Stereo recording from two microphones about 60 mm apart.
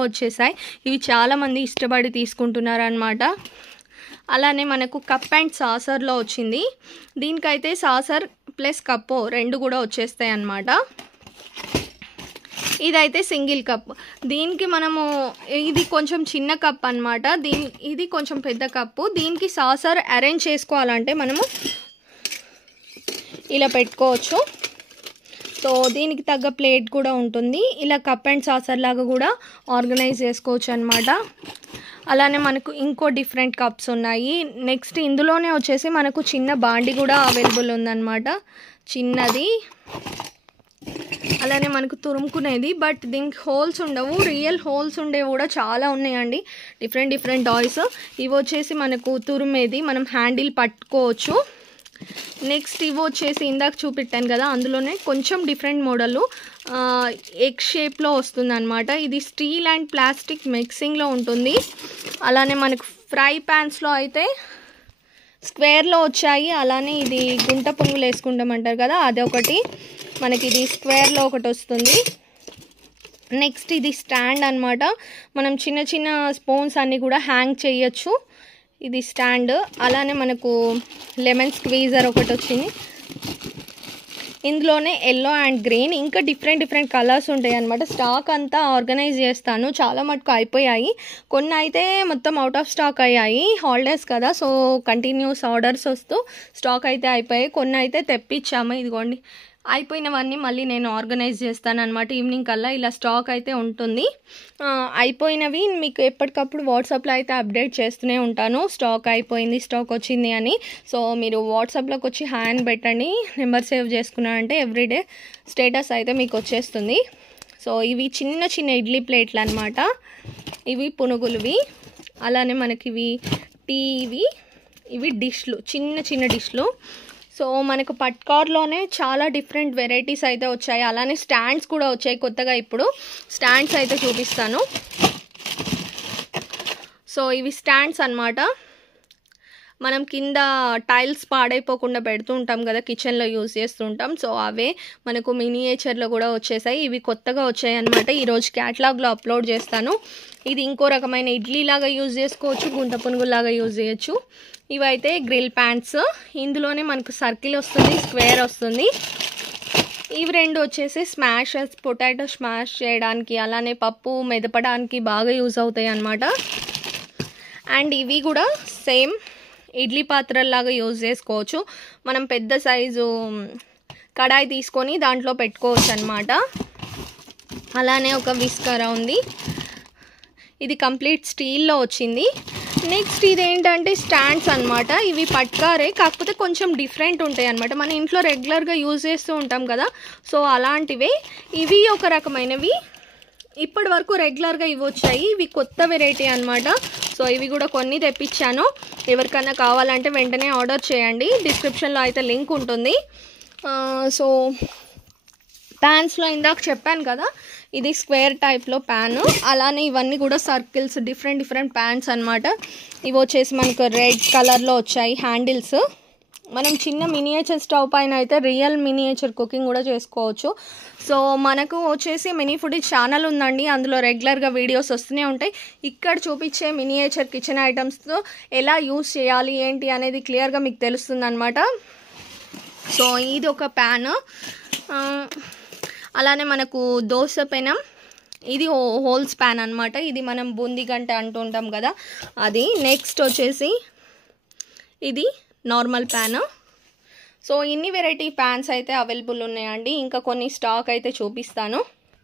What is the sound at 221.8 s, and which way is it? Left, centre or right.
A woman's voice, left.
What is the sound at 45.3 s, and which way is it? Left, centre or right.
Speech, left.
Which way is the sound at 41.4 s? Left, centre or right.
Centre.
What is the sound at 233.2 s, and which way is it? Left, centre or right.
A woman's voice, centre.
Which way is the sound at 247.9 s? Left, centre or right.
Centre.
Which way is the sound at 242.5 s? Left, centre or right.
Right.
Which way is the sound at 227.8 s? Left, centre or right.
Left.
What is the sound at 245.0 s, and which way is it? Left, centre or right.
A woman's voice, centre.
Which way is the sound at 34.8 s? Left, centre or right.
Left.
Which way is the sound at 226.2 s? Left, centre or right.
Left.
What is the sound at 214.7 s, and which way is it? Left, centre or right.
Speech, centre.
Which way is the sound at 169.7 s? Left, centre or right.
Centre.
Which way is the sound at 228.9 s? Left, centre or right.
Left.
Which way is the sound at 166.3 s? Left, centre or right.
Centre.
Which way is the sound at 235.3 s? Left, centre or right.
Centre.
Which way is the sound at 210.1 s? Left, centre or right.
Right.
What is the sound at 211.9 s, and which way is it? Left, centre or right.
Speech, centre.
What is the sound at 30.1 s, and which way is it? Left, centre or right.
Speech, left.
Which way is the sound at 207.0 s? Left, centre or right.
Right.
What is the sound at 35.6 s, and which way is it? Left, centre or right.
A woman's voice, left.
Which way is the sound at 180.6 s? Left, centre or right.
Centre.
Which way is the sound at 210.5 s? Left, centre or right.
Right.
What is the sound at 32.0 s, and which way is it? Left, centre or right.
A woman's voice, centre.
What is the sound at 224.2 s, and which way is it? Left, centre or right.
Speech, centre.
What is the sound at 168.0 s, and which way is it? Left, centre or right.
Speech, centre.